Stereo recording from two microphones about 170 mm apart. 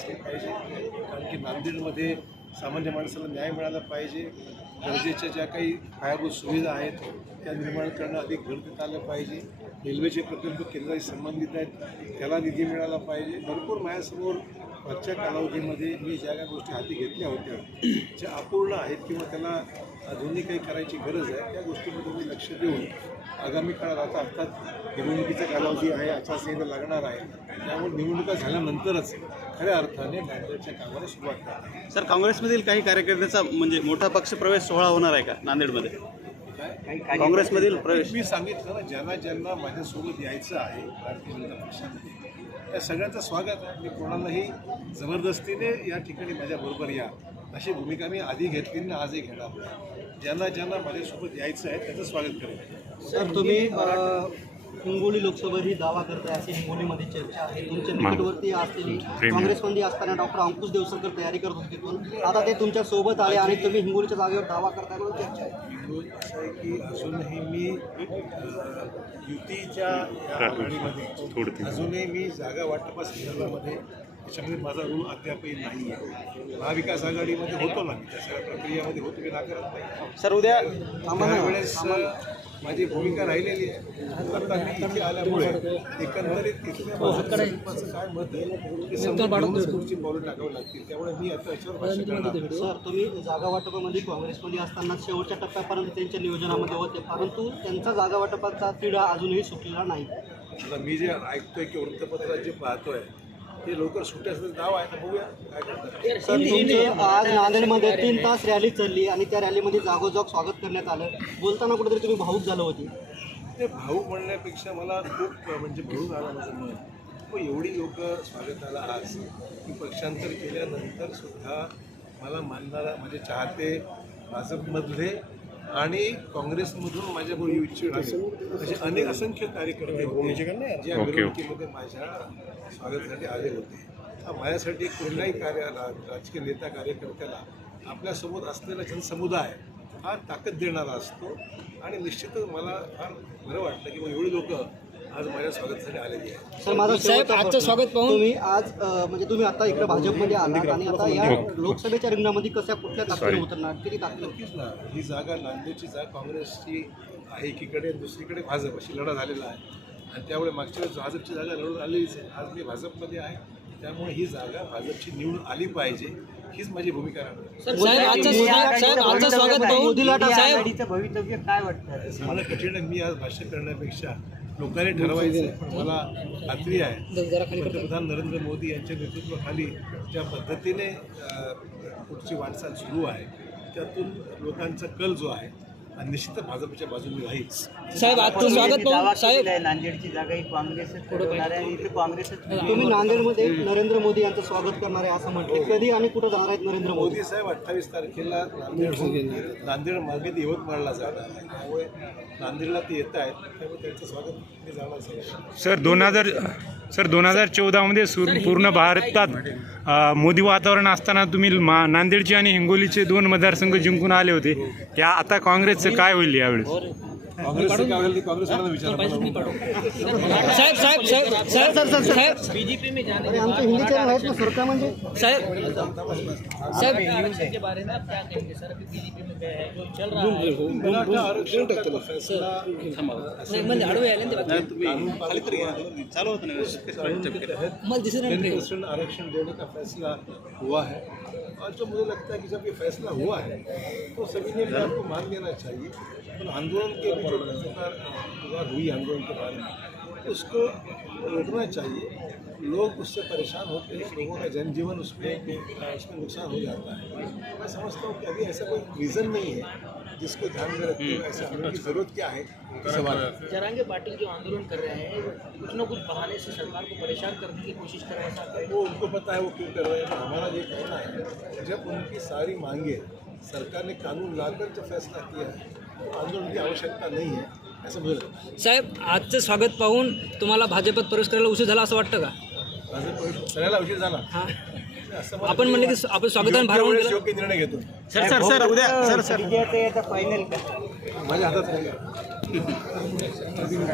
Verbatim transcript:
कारण की नांदेडमध्ये सामान्य माणसाला न्याय मिळाला पाहिजे. गरजेच्या ज्या काही पायाभूत सुविधा आहेत त्या निर्माण करणं अधिक गरजेचं आलं पाहिजे. रेल्वेचे प्रकल्प केंद्राशी संबंधित आहेत त्याला निधी मिळाला पाहिजे. भरपूर माझ्यासमोर मागच्या कालावधीमध्ये मी ज्या काही गोष्टी हाती घेतल्या होत्या ज्या अपूर्ण आहेत किंवा त्याला अजूनही काही करायची गरज आहे त्या गोष्टीमध्ये मी लक्ष देऊन आगामी काळात आता अर्थात निवडणुकीचा कालावधी आहे, आचारसंहिता लागणार आहे, त्यामुळे निवडणुका झाल्यानंतरच खऱ्या अर्थाने नांदेडच्या कामाला सुरुवात करणार. सर, काँग्रेसमधील काही कार्यकर्त्यांचा म्हणजे मोठा पक्षप्रवेश सोहळा होणार आहे का नांदेडमध्ये? काय काँग्रेसमधील प्रवेश? मी सांगितलं ना, ज्यांना ज्यांना माझ्यासोबत यायचं आहे भारतीय जनता पक्षामध्ये त्या सगळ्यांचं स्वागत आहे. मी कोणालाही जबरदस्तीने या ठिकाणी माझ्याबरोबर या अशी भूमिका मी आधी घेतली आणि आजही घेणार. ज्यांना ज्यांना माझ्यासोबत यायचं आहे त्याचं स्वागत करेन. सर, तुम्ही हिंगोली लोकसभेही दावा करताय अशी हिंगोलीमध्ये चर्चा आहे. तुमच्या तिकीटवरती असलेली काँग्रेसमध्ये असताना डॉक्टर अंकुश देवसरकर तयारी करत होते तिथून, आता ते तुमच्या सोबत आले आणि तुम्ही हिंगोलीच्या जागेवर दावा करताय म्हणून चर्चा आहे. असं आहे की अजूनही मी युतीच्या आघाडीमध्ये अजूनही मी जागा वाटपा संदर्भामध्ये त्याच्यामध्ये माझा रोल अद्यापही नाही आहे. महाविकास आघाडीमध्ये होतो ना, मी त्या सगळ्या प्रक्रियेमध्ये होतो, मी नाकारत नाही. सर, उद्या आम्हाला वेळेस माझी भूमिका राहिलेली आहे. आता मी इथे आल्यामुळे एकंदरीत इथल्या भाजपचं काय मत आहे ते समजूनच पुढची पावलं टाकावी लागतील. त्यामुळे मी आता याच्यावर भाष्य करणार. सर, तुम्ही जागा वाटपामध्ये काँग्रेसमध्ये असताना शेवटच्या टप्प्यापर्यंत त्यांच्या नियोजनामध्ये होते, परंतु त्यांचा जागा वाटपाचा तिढा अजूनही सुटलेला नाही. आता मी जे ऐकतोय की वृत्तपत्रात जे पाहतोय ते लवकर सुट्याचं नाव आहे, तर बघूया काय करतात. सर, तुमचं आज नांदेडमध्ये तीन तास रॅली चालली आणि त्या रॅलीमध्ये जागोजाग स्वागत करण्यात आलं. बोलताना कुठेतरी तुम्ही भाऊक झालं होती. ते भाऊक म्हणण्यापेक्षा मला खूप म्हणजे भरून आला माझं मन. मग एवढी लोक स्वागताला आज मी पक्षांतर केल्यानंतर सुद्धा मला मानणारा माझे चाहते भाजपमधले आणि काँग्रेसमधून माझ्याबरोबर येऊ इच्छित असे अनेक असंख्य कार्यकर्ते होते ज्या मिरवणुकीमध्ये माझ्या स्वागतासाठी आले होते. माझ्यासाठी कोणत्याही कार्य राजकीय नेता कार्यकर्त्याला आपल्यासोबत असलेला जनसमुदाय हा ताकद देणारा असतो आणि निश्चितच मला फार बरं वाटतं की मग एवढी लोक आज माझ्या स्वागतासाठी आलेली आहे. सर, माझं साहेब आजचं स्वागत पाहून तुम्ही आज म्हणजे तुम्ही आता इकडे भाजपमध्ये आलात आणि आता या लोकसभेच्या रिंगणामध्ये कशा कुठल्या ताकदीने उतरणार, किती ताकद? नक्कीच ना, ही जागा नांदेडची जागा काँग्रेसची आहे एकीकडे, दुसरीकडे भाजप, अशी लढा झालेला आहे आणि त्यामुळे मागच्या वेळेस भाजपची जागा लढून आलेलीच आहे. आज मी भाजपमध्ये आहे त्यामुळे ही जागा भाजपची निवडून आली पाहिजे हीच माझी भूमिका आहे. भवितव्य काय वाटतं? मला कठीण आहे, मी आज भाष्य करण्यापेक्षा लोकांनी ठरवायचं आहे. पण मला खात्री आहे पंतप्रधान नरेंद्र मोदी यांच्या नेतृत्वाखाली ज्या पद्धतीने पुढची वाटचाल सुरू आहे त्यातून लोकांचा कल जो आहे निश्चित भाजपच्या बाजूने राहील. साहेब, आजचं स्वागत पाहून साहेब नांदेडची जागा ही काँग्रेसच ठरवणार आहे. इथे काँग्रेसच तुम्ही नांदेडमध्ये नरेंद्र मोदी यांचं स्वागत करणार आहे असं म्हटलं, कधी आणि कुठं जाणार आहेत नरेंद्र मोदी साहेब? अठ्ठावीस तारखेला नांदेड नांदेड मार्गे यवतमाळला जाणार आहे, त्यामुळे नांदेडला ते येत आहेत, त्यामुळे त्यांचं स्वागत मी जाणार. सर, दोन हजार सर दोन हजार चौदामध्ये पूर्ण भारतात मोदी वातावरण असताना तुम्ही नांदेडची आणि हिंगोलीचे दोन मतदारसंघ जिंकून आले होते. त्या आता काँग्रेसचं काय होईल यावेळेस? काँग्रेसचं काय होईल काँग्रेसवाल्यांना विचारा. साहेब साहेब साहेब साहेब सर सर साहेब बीजेपी में जाने आमचे हिंदी चैनल आहेत ना सरकार म्हणजे साहेब साहेब के बारे में आप क्या कहेंगे सर? अभी बीजेपी में गए हैं जो चल रहा है आरक्षण का फैसला नहीं म्हणजे आडवे आले ना तुम्ही खाली तरी चालू होतं ना मग दिसत आरक्षण देने का फैसला हुआ है और जो मुझे लगता है कि जब ये फैसला हुआ है तो सभी ने आपको मान लेना चाहिए. तो आंदोलन के भी जो शुरुआत हुई आंदोलन के बारे में उसको रोकना चाहिए. लोग उससे परेशान होते हैं, लोगों का जनजीवन उसमें उसमें नुकसान हो जाता है. मैं समझता हूँ कि अभी ऐसा कोई रीज़न नहीं है जिसको ध्यान में रखते हुए ऐसे आंदोलन की ज़रूरत क्या है. सवाल जरांगे पाटिल जो आंदोलन कर रहे हैं कुछ न कुछ बहाने से सरकार को परेशान करने की कोशिश कर रहे हैं. वो उनको पता है वो क्यों कर रहे हैं. हमारा ये कहना है जब उनकी सारी मांगे सरकार ने कानून लाकर जो फैसला किया है तो आंदोलन की आवश्यकता नहीं है असं बोलत. साहेब, आजचं स्वागत पाहून तुम्हाला भाजपात प्रवेश करायला उशीर झाला असं वाटतं का? भाजप करायला उशीर झाला हां आपण म्हणले की आपण स्वागताने भारावून योग्य निर्णय घेतो. सर सर सर उद्या सर सर याचा फायनल माझ्या हातात नाही.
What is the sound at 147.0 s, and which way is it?
A man's voice, 45° right (ahead or behind).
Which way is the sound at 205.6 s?
15° right (ahead or behind).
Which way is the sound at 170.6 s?
10° right (ahead or behind).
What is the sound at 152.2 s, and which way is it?
A man's voice, 30° right (ahead or behind).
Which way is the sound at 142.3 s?
10° right (ahead or behind).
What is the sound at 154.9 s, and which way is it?
A man's voice, centre (ahead or behind).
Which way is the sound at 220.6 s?
25° right (ahead or behind).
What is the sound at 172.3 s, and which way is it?
A man's voice, centre (ahead or behind).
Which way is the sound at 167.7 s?
25° right (ahead or behind).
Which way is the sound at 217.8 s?
10° right (ahead or behind).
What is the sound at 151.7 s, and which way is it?
Speech, 10° right (ahead or behind).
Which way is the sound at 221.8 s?
25° left (ahead or behind).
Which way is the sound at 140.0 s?
15° right (ahead or behind).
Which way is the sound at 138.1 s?
15° right (ahead or behind).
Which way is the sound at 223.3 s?
40° right (ahead or behind).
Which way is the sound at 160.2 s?
5° right (ahead or behind).